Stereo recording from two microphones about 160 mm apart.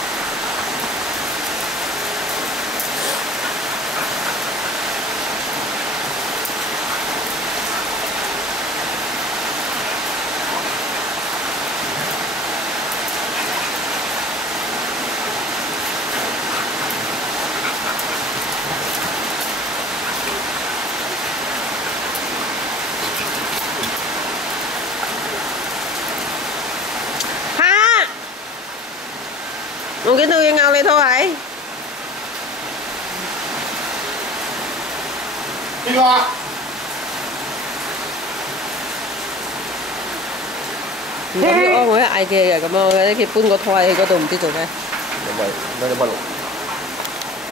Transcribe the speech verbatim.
Mungkin tunggu ngawet wae. Iya.唔知我我嗌嘅嘅咁啊，我佢搬個胎喺嗰度唔知做咩。唔係，咩乜路？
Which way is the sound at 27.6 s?
20° right (ahead or behind).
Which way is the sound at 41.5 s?
10° right (ahead or behind).